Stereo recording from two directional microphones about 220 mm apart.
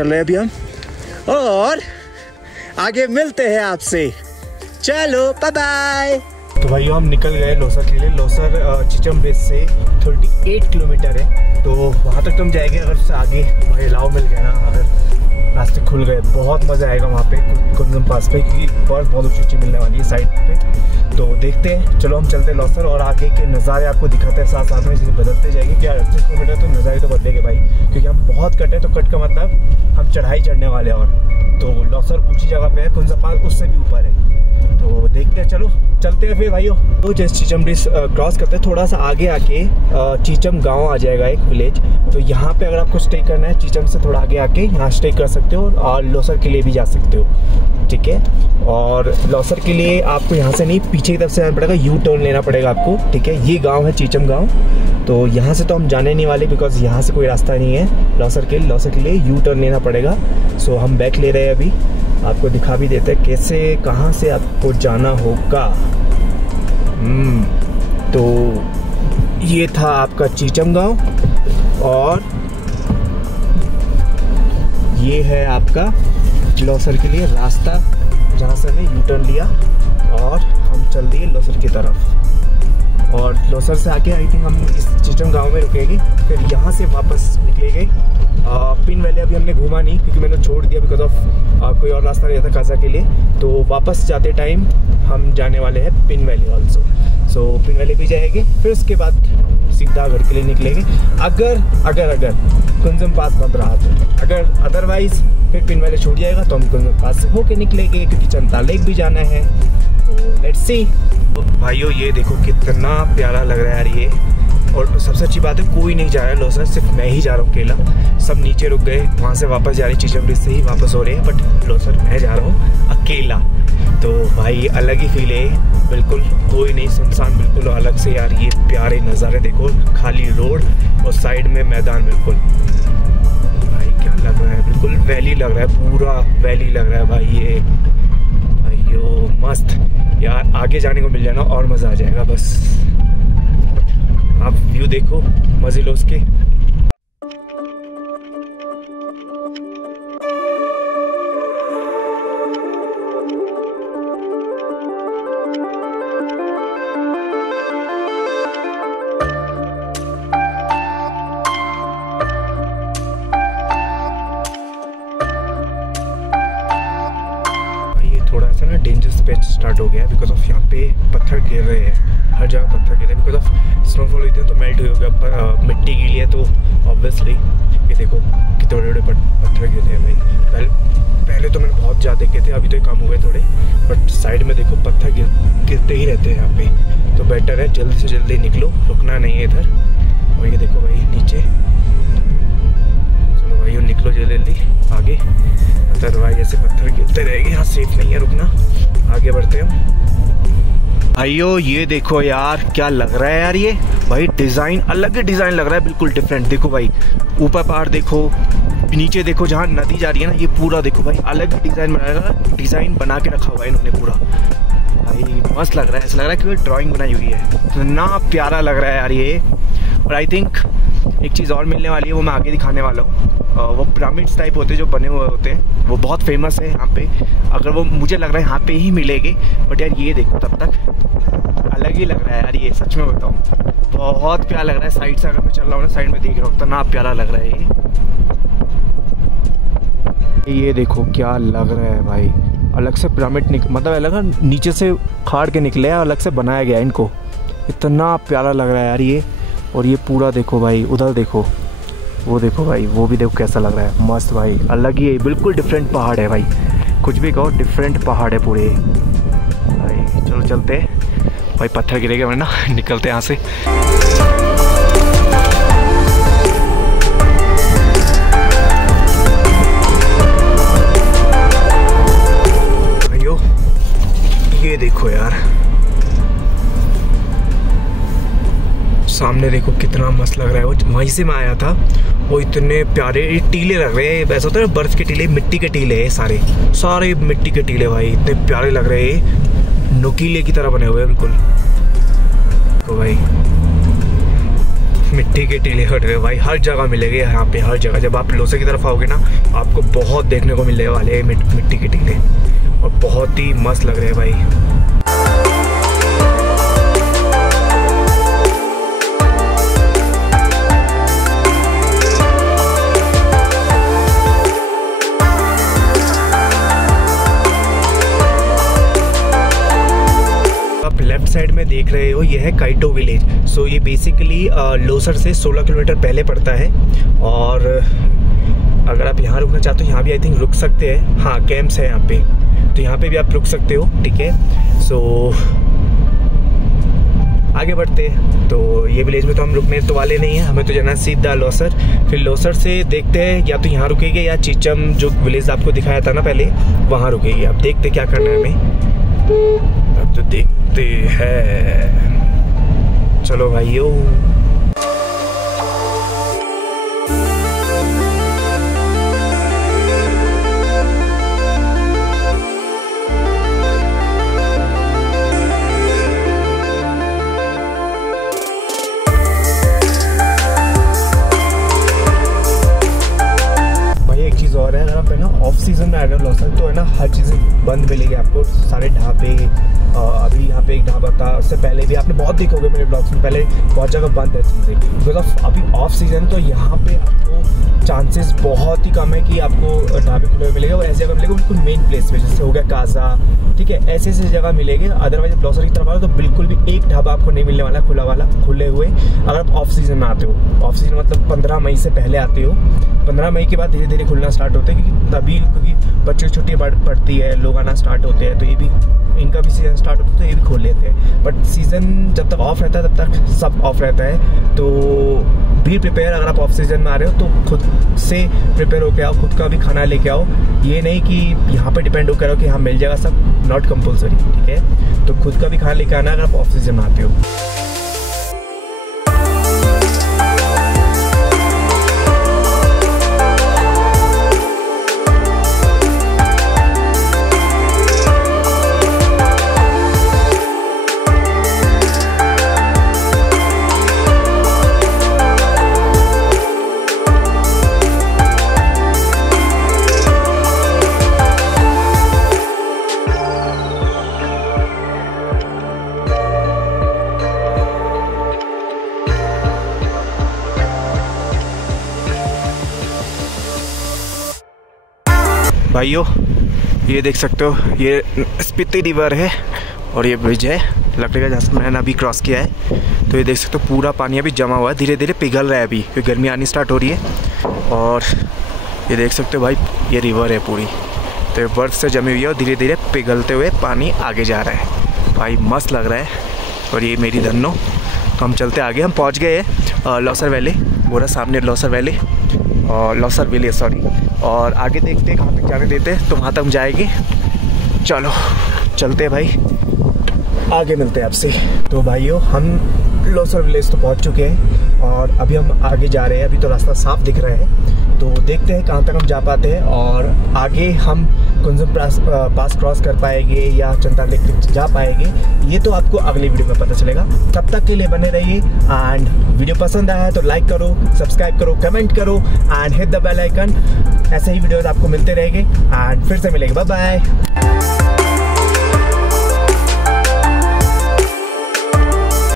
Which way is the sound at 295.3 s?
5° right (ahead or behind).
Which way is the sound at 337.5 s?
10° right (ahead or behind).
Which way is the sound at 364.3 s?
Centre (ahead or behind).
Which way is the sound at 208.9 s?
Centre (ahead or behind).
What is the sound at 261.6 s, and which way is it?
Speech, 5° right (ahead or behind).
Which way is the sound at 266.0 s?
Centre (ahead or behind).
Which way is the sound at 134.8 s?
5° right (ahead or behind).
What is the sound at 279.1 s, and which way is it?
Speech, 5° right (ahead or behind).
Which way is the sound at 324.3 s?
5° right (ahead or behind).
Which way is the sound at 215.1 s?
Centre (ahead or behind).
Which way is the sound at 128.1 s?
Centre (ahead or behind).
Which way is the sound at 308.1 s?
Centre (ahead or behind).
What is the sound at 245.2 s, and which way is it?
Speech, centre (ahead or behind).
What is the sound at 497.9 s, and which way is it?
Speech, 20° right (ahead or behind).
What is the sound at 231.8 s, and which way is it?
Speech, 5° left (ahead or behind).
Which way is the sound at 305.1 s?
Centre (ahead or behind).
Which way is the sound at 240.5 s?
10° right (ahead or behind).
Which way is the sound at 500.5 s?
25° right (ahead or behind).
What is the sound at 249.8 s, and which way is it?
Speech, 15° right (ahead or behind).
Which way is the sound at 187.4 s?
Centre (ahead or behind).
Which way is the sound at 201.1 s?
5° left (ahead or behind).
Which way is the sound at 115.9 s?
5° right (ahead or behind).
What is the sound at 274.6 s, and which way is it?
Speech, 10° right (ahead or behind).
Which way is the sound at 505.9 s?
15° right (ahead or behind).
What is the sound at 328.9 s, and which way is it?
Speech, 15° right (ahead or behind).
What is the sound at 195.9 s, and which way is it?
Speech, centre (ahead or behind).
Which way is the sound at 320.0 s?
Centre (ahead or behind).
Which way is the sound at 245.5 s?
15° right (ahead or behind).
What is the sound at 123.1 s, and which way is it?
Speech, centre (ahead or behind).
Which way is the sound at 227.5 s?
10° right (ahead or behind).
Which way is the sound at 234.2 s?
Centre (ahead or behind).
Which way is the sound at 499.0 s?
10° right (ahead or behind).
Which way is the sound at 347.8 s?
Centre (ahead or behind).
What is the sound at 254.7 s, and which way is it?
Speech, centre (ahead or behind).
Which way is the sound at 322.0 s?
5° right (ahead or behind).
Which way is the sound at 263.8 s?
Centre (ahead or behind).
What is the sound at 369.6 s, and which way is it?
Music, centre (ahead or behind).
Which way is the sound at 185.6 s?
Centre (ahead or behind).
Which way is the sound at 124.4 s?
Centre (ahead or behind).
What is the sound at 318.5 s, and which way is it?
Music, centre (ahead or behind).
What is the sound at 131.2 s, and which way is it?
Speech, centre (ahead or behind).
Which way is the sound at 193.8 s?
5° right (ahead or behind).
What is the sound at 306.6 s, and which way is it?
Music, centre (ahead or behind).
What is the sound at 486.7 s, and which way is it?
Speech, 5° right (ahead or behind).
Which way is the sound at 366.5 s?
Centre (ahead or behind).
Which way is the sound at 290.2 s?
Centre (ahead or behind).